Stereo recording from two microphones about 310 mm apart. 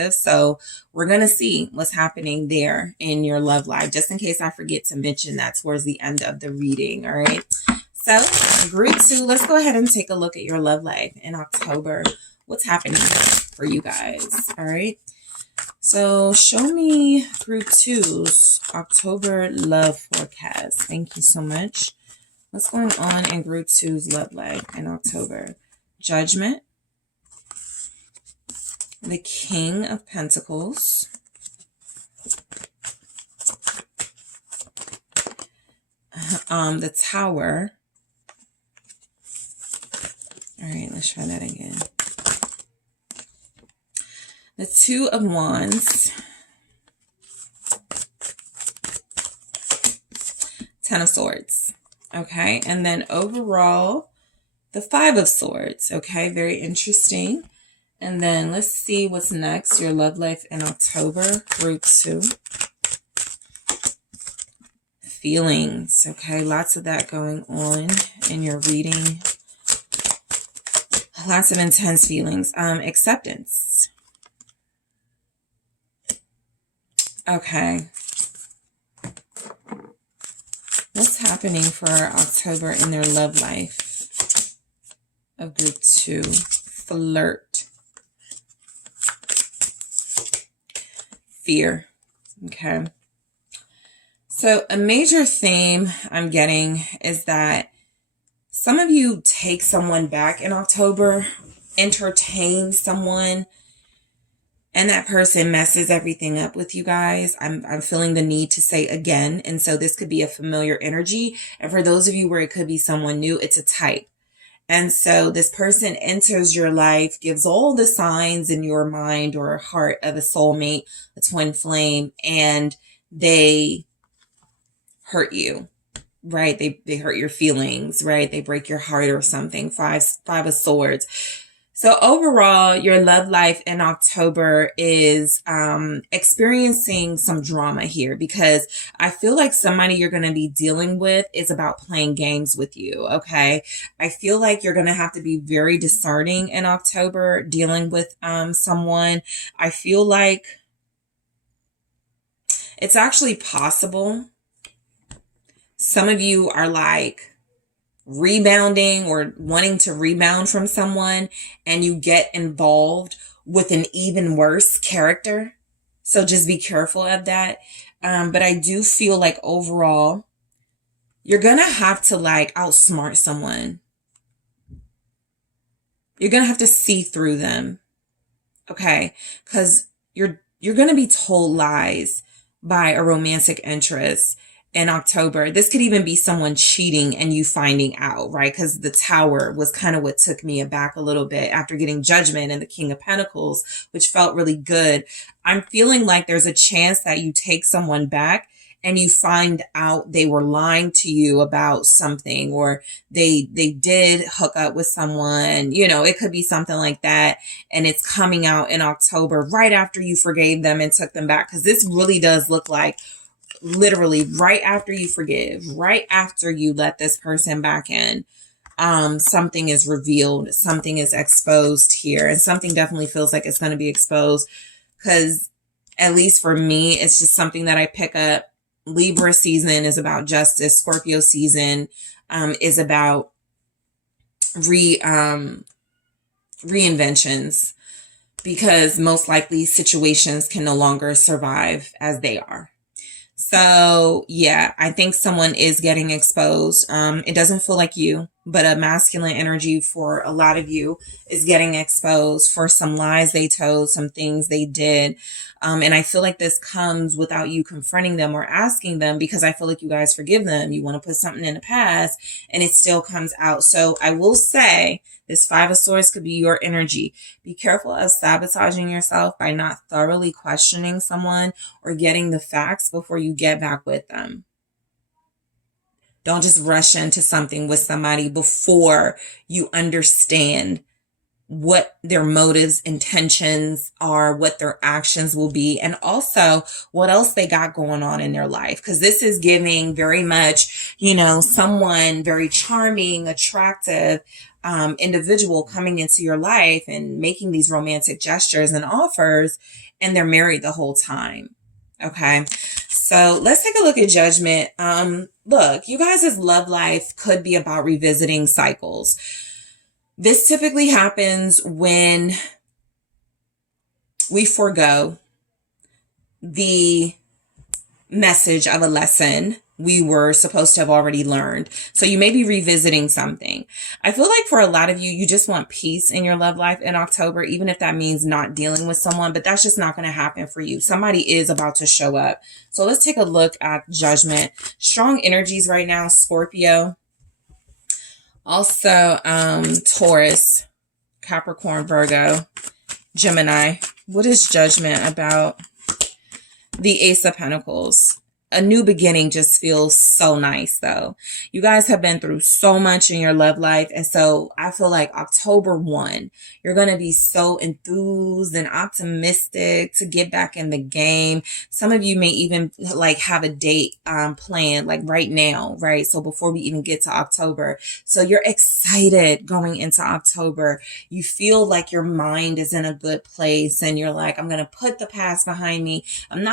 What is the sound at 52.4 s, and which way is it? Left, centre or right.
Speech, right.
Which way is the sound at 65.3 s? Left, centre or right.
Right.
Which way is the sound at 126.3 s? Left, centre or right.
Right.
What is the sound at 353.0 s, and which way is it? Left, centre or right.
Speech, right.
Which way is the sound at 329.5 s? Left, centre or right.
Right.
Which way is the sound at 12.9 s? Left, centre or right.
Centre.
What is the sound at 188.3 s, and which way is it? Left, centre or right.
Speech, right.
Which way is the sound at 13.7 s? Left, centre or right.
Right.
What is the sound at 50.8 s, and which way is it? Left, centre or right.
Speech, right.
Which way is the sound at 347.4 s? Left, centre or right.
Right.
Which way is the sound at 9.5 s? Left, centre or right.
Right.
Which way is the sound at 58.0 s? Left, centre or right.
Right.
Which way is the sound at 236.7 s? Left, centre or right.
Right.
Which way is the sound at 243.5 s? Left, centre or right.
Right.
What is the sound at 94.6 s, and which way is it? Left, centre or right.
Speech, right.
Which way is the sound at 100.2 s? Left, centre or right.
Right.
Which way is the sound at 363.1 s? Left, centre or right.
Right.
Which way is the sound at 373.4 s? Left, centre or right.
Right.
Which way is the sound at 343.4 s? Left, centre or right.
Right.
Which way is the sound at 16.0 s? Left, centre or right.
Right.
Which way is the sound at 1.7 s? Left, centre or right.
Right.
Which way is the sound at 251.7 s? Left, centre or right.
Right.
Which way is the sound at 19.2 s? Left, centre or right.
Right.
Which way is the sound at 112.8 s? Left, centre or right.
Right.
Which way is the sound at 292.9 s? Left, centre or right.
Right.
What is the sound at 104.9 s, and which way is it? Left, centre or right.
Speech, right.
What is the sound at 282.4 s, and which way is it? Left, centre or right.
Speech, right.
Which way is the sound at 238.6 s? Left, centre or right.
Right.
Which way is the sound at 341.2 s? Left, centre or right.
Right.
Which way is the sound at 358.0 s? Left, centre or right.
Right.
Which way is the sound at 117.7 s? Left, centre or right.
Right.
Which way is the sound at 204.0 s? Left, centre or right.
Right.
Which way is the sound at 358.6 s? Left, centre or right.
Right.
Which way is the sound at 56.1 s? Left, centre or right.
Right.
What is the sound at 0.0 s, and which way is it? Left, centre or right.
Speech, right.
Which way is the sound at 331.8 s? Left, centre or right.
Right.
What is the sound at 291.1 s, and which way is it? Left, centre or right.
Speech, centre.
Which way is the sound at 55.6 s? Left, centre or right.
Right.